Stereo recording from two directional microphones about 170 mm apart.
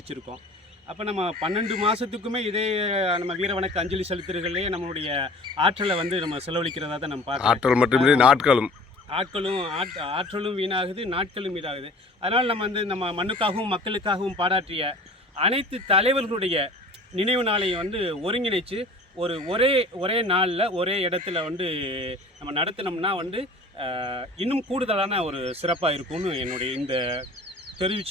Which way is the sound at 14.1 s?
30° right (ahead or behind).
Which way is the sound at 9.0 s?
35° right (ahead or behind).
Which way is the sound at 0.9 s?
35° right (ahead or behind).